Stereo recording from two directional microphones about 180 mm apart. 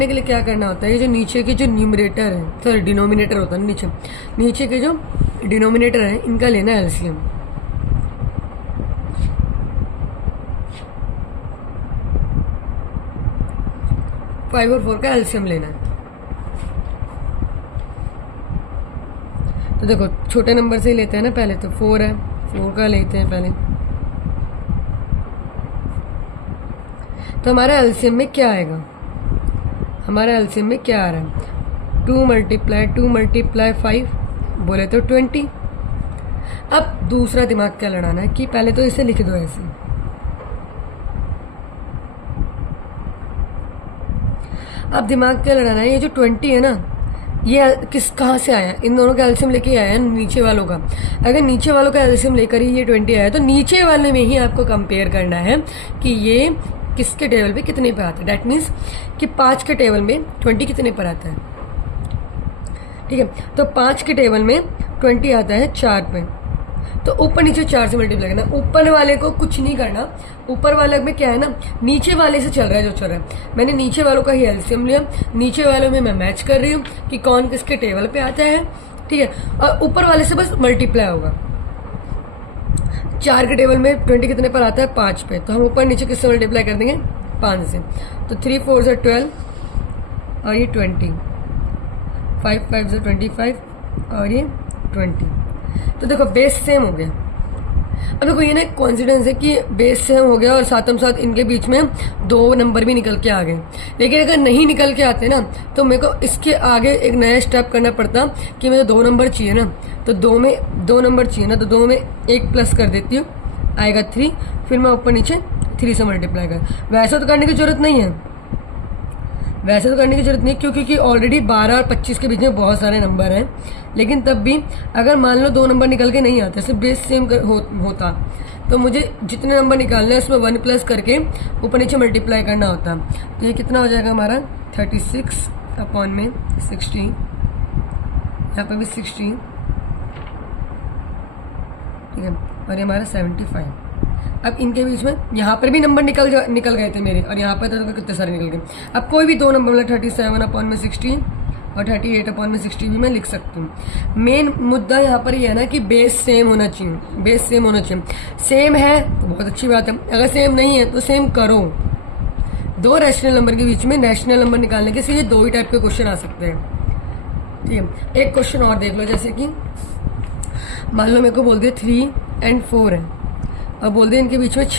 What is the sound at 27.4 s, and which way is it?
A woman's voice, 70° left (ahead or behind).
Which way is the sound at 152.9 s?
75° left (ahead or behind).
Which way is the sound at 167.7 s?
75° left (ahead or behind).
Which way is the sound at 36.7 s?
80° left.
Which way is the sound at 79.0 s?
75° left (ahead or behind).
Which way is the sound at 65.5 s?
75° left (ahead or behind).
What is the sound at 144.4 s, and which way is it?
A woman's voice, 75° left (ahead or behind).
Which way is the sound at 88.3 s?
75° left (ahead or behind).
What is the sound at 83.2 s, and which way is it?
A woman's voice, 75° left (ahead or behind).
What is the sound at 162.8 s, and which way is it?
A woman's voice, 75° left (ahead or behind).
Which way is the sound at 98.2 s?
75° left (ahead or behind).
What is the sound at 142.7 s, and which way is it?
A woman's voice, 75° left (ahead or behind).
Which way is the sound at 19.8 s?
70° left (ahead or behind).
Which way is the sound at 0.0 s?
75° left (ahead or behind).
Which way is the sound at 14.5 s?
80° left.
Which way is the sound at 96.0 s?
75° left (ahead or behind).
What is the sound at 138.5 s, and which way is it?
Speech, 90° left.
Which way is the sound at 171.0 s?
75° left (ahead or behind).